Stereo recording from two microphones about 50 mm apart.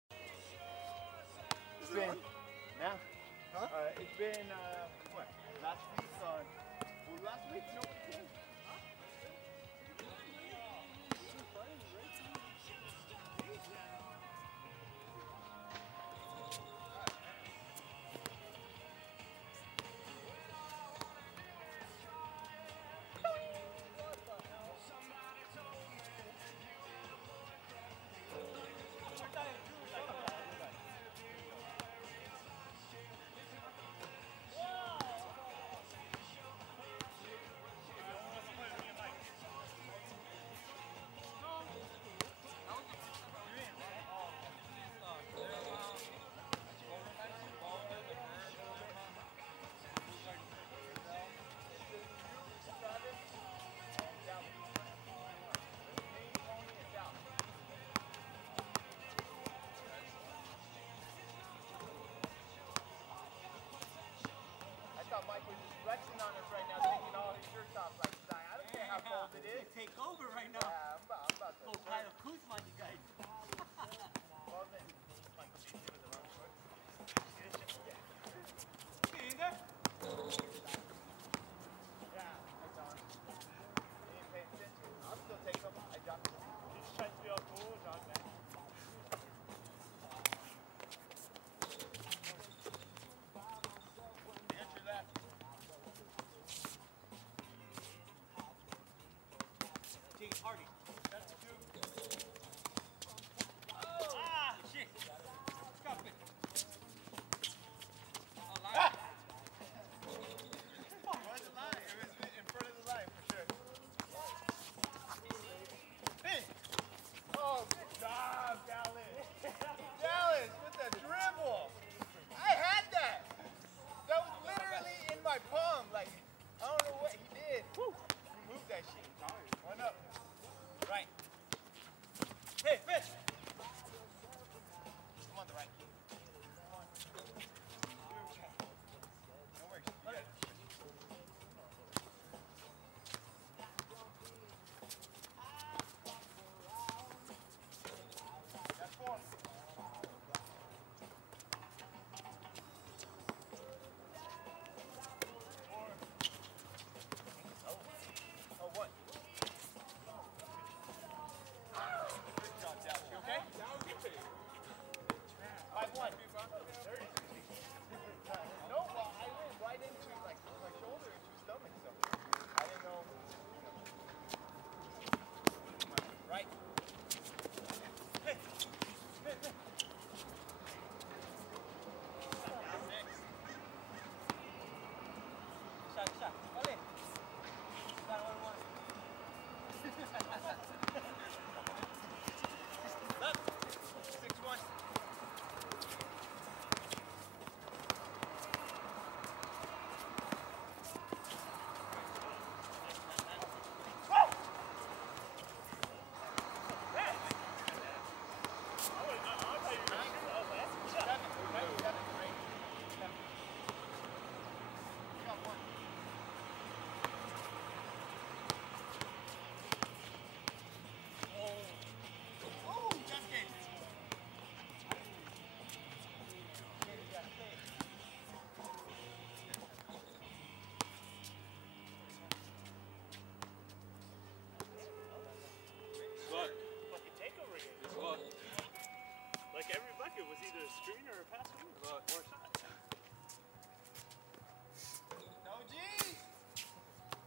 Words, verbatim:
It's been, now? Huh? Uh, it's been, uh, what, last week on, well, last week, no one came. Huh? Mike was just flexing on us right now, taking all his shirts off like that. I don't care how cold it is. Take over right now. Yeah, I'm about, I'm about to. Go Kyle Kuzma, you guys. Well then, Michael beat you with the wrong shorts. Get in there. Yeah, that's on. He ain't paying attention. I'll still take them. I dropped them. He's trying to be all cool, John, man. Hardy. That's the two. Oh! Ah, shit. Stop it. Oh, line. Ah! Where's the line? It was in front of the line for sure. Hey! Oh, good job, Dallas. Dallas with the dribble. I had that. That was literally in my palm. Like, I don't know what he did. Woo! He moved that shit. One up. Right. Hey, fish! Come on the right. Come on. No worries. You got it. That's four. Four. Oh. Oh, one. Okay? five one. No, well, I went right into like my shoulder and your stomach, so I didn't know. Right? Hey! Hey, hey. Six. Shot, shot. Olé. Got one, one. Left. Six one. Whoa! Hey! I was not. I'll tell you. Nine. Seven. Right? Seven. Right? Seven. You got one. Like every bucket was either a screen or a pass or a shot. No G!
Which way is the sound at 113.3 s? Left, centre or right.
Right.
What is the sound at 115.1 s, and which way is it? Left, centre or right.
Run, centre.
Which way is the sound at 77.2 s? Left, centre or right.
Right.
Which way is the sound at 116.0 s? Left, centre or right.
Centre.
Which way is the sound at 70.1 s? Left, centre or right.
Left.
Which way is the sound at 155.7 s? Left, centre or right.
Centre.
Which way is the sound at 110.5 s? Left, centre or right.
Centre.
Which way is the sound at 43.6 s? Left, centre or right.
Centre.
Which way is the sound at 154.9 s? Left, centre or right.
Centre.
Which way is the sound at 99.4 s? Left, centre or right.
Centre.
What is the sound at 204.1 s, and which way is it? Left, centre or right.
Clip-clop, centre.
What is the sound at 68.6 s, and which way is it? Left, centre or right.
Clip-clop, left.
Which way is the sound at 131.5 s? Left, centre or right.
Centre.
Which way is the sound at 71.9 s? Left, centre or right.
Left.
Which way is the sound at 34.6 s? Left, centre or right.
Centre.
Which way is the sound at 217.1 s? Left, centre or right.
Centre.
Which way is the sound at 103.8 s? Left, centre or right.
Centre.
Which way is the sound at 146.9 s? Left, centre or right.
Right.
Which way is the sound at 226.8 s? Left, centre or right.
Centre.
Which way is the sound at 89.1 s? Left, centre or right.
Right.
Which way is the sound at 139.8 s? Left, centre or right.
Centre.